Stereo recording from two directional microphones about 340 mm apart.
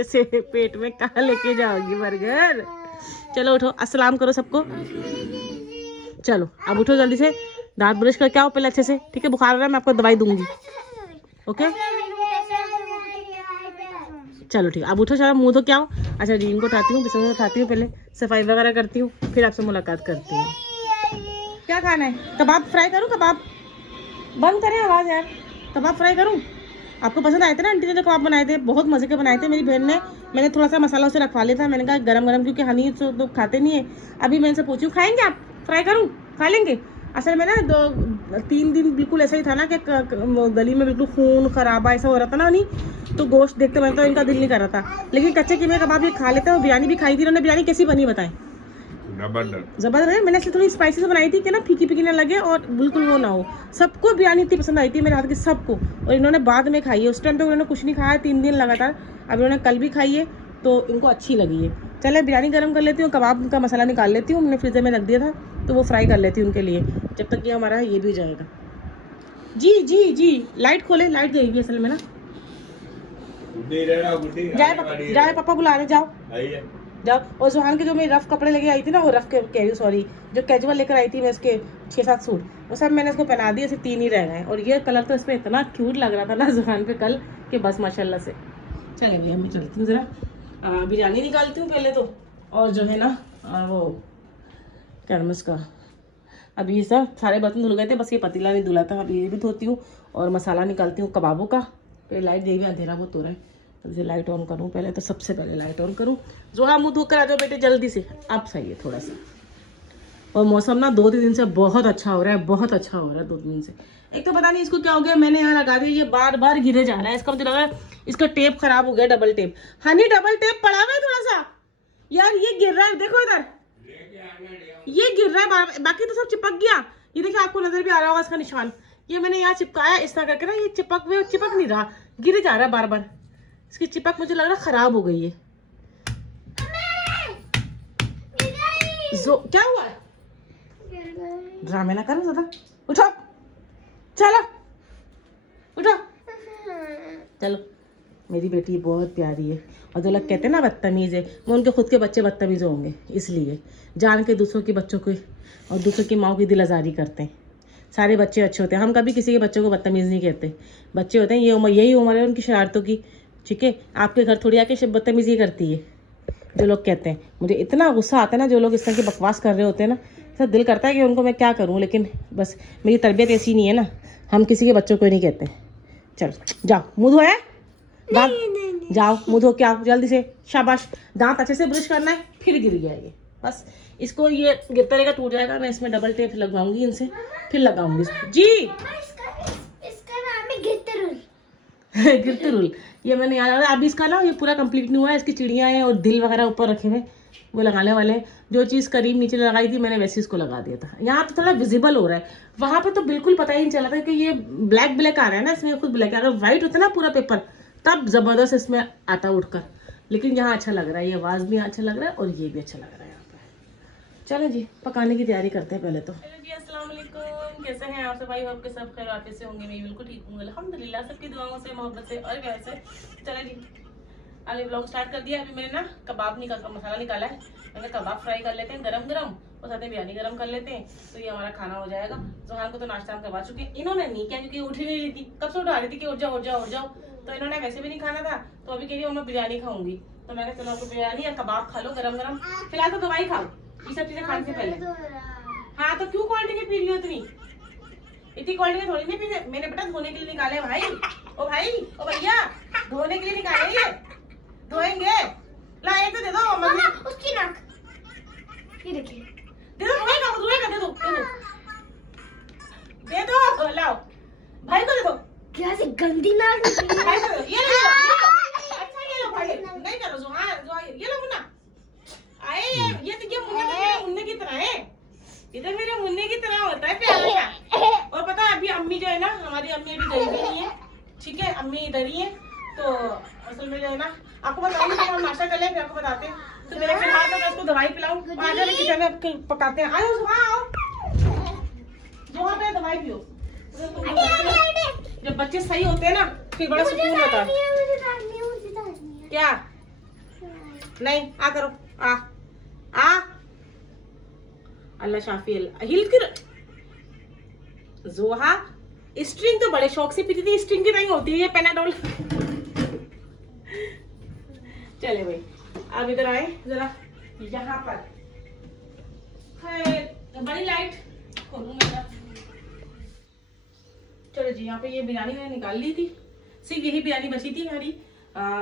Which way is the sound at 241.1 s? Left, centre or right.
Centre.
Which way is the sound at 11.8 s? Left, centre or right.
Centre.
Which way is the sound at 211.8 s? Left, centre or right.
Centre.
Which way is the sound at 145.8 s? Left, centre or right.
Centre.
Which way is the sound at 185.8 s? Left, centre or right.
Left.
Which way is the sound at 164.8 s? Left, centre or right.
Left.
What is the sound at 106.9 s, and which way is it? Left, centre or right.
A woman's voice, centre.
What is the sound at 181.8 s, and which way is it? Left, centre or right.
A woman's voice, left.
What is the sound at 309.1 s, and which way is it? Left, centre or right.
A woman's voice, centre.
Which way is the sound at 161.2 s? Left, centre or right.
Left.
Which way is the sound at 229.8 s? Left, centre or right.
Centre.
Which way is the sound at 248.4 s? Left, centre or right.
Centre.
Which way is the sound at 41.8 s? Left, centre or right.
Left.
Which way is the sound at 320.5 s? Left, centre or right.
Centre.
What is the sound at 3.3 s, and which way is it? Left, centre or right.
A woman's voice, centre.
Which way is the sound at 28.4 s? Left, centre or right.
Left.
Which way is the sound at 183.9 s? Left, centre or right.
Left.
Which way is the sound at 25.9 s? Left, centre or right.
Left.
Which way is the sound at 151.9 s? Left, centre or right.
Left.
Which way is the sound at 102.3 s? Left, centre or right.
Left.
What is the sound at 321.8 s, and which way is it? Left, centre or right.
Music, centre.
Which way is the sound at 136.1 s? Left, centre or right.
Centre.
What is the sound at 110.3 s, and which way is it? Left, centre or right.
A woman's voice, centre.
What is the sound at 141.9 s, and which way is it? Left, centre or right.
A woman's voice, centre.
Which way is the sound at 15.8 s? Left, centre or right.
Left.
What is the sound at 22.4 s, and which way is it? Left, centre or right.
Speech, left.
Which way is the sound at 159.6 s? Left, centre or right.
Left.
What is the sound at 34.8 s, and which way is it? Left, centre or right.
A woman's voice, left.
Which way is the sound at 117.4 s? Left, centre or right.
Centre.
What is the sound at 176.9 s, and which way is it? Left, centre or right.
A woman's voice, centre.